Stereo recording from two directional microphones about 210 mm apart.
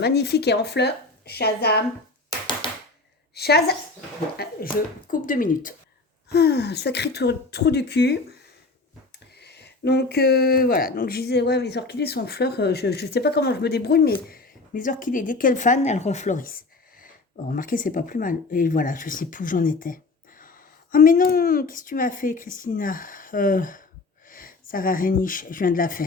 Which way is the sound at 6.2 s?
50° left (ahead or behind).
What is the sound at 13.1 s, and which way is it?
Speech, 50° left (ahead or behind).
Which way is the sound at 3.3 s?
50° left (ahead or behind).